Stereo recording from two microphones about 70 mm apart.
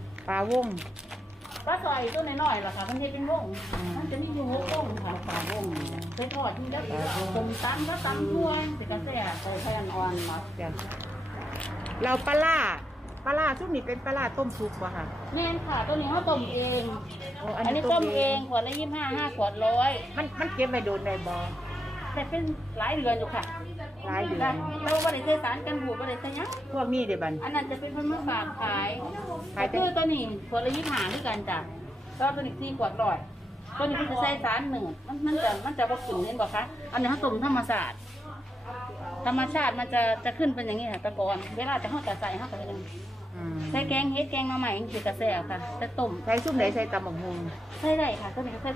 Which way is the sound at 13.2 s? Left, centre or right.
Right.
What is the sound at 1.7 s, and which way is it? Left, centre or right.
A woman's voice, left.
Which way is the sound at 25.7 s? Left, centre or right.
Centre.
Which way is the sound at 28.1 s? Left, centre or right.
Left.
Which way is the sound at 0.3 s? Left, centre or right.
Right.